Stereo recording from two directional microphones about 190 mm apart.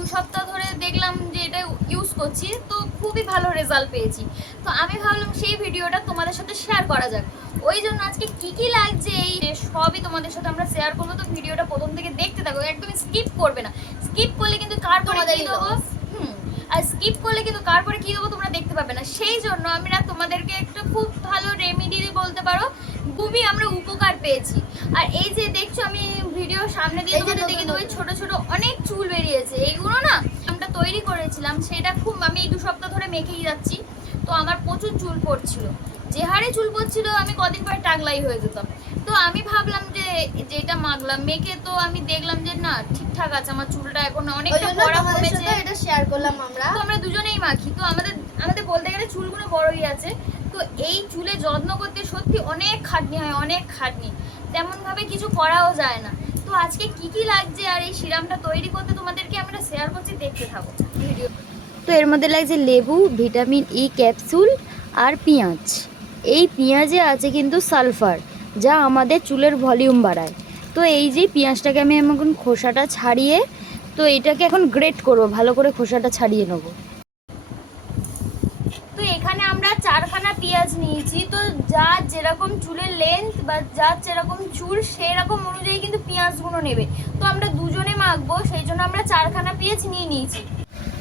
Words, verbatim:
সপ্তাহ ধরে দেখলাম যে এটা ইউজ করছি, তো খুবই ভালো রেজাল্ট পেয়েছি। তো আমি ভাবলাম সেই ভিডিওটা তোমাদের সাথে শেয়ার করা যাক। ওই জন্য আজকে কী কী লাগছে এই সবই তোমাদের সাথে আমরা শেয়ার করবো। তো ভিডিওটা প্রথম থেকে দেখতে থাকো, একদমই স্কিপ করবে না। স্কিপ করলে কিন্তু কার পরে কী দেবো, হুম আর স্কিপ করলে কিন্তু কার পরে কী দেবো তোমরা দেখতে পাবে না। সেই জন্য আমরা তোমাদেরকে একটা খুব ভালো রেমেডি বলতে পারো, খুবই আমরা উপকার পেয়েছি। আর এই যে দেখছো আমি ভিডিও সামনে দিয়ে তোমাদের দেখে দেবো, ছোট ছোট অনেক চুল বেরিয়েছে। এইগুলো না আমরা তৈরি করেছিলাম, সেটা খুব আমি এই দু সপ্তাহ ধরে মেখেই যাচ্ছি। তো আমার প্রচুর চুল পড়ছিল, যে হারে চুল পড়ছিল আমি কদিন পরে টাকলাই হয়ে যেতাম। তো আমি ভাবলাম যে যেটা মাখলাম মেখে, তো আমি দেখলাম যে না ঠিকঠাক আছে, আমার চুলটা এখন অনেকটা বড় কমেছে। এটা শেয়ার করলাম আমরা, তো আমরা দুজনেই মাখি। তো আমাদের আমাদের বলতে গেলে চুলগুলো বড়ই আছে। তো এই চুলে যত্ন করতে সত্যি অনেক খাটনি হয়, অনেক খাটনি, তেমনভাবে কিছু করাও যায় না। তো আজকে কি কি লাগছে আর এই সিরামটা তৈরি করতে তোমাদেরকে আমরা শেয়ার করছি, দেখতে থাকো ভিডিও। তো এর মধ্যে লাগছে লেবু, ভিটামিন ই ক্যাপসুল আর পেঁয়াজ। এই পেঁয়াজে আছে কিন্তু সালফার, যা আমাদের চুলের ভলিউম বাড়ায়। তো এই যে পেঁয়াজটাকে আমি এখন খোসাটা ছাড়িয়ে, তো এটাকে এখন গ্রেট করব, ভালো করে খোসাটা ছাড়িয়ে নেব। তো এখানে আমরা চারখানা পেঁয়াজ নিয়েছি। তো যার যেরকম চুলের লেন্থ বা যার যেরকম চুল সেরকম অনুযায়ী কিন্তু পেঁয়াজগুলো নেবে। তো আমরা দুজনে মাখবো, সেই জন্য আমরা চারখানা পেঁয়াজ নিয়ে নিয়েছি।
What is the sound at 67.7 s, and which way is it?
Speech, 15° right (ahead or behind).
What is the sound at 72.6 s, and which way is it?
Speech, 15° right (ahead or behind).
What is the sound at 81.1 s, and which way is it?
Speech, 10° left (ahead or behind).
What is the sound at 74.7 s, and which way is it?
Speech, 15° right (ahead or behind).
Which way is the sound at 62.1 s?
10° right (ahead or behind).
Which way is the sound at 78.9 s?
10° left (ahead or behind).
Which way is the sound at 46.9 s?
5° right (ahead or behind).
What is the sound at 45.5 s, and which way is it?
A woman's voice, 20° left (ahead or behind).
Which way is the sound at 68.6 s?
10° right (ahead or behind).